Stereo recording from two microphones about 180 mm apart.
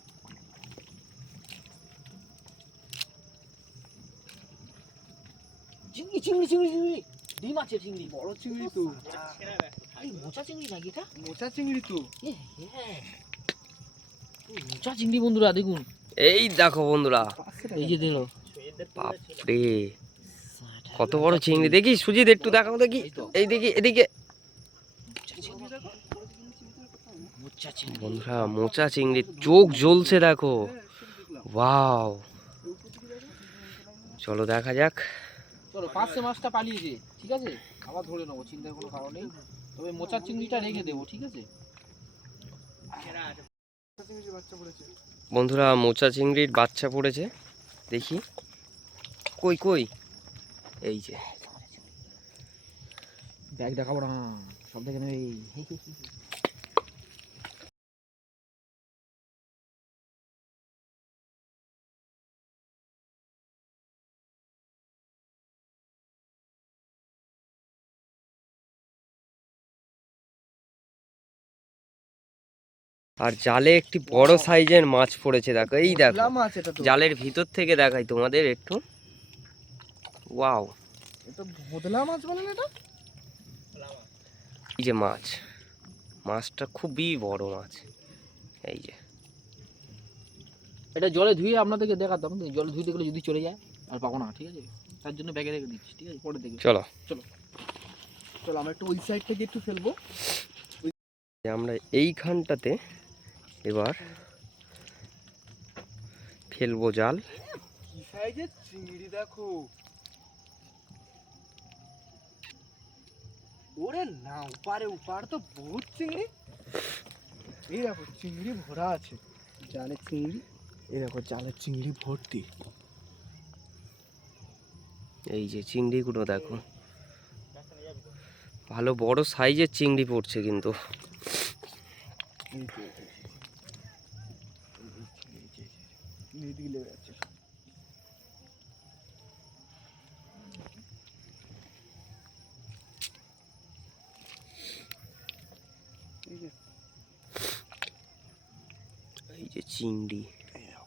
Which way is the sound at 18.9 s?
Centre (ahead or behind).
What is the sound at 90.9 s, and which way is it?
Speech, 20° right (ahead or behind).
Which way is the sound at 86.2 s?
Centre (ahead or behind).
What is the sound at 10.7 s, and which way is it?
Speech, 30° left (ahead or behind).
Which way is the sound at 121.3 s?
25° right (ahead or behind).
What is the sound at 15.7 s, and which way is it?
Speech, 5° left (ahead or behind).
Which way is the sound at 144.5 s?
75° left (ahead or behind).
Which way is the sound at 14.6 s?
25° left (ahead or behind).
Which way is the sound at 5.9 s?
35° left (ahead or behind).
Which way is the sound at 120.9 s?
15° right (ahead or behind).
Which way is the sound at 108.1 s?
5° right (ahead or behind).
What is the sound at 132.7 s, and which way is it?
Speech, 10° left (ahead or behind).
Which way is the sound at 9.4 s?
40° right (ahead or behind).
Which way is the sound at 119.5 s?
5° right (ahead or behind).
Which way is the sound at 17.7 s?
30° left (ahead or behind).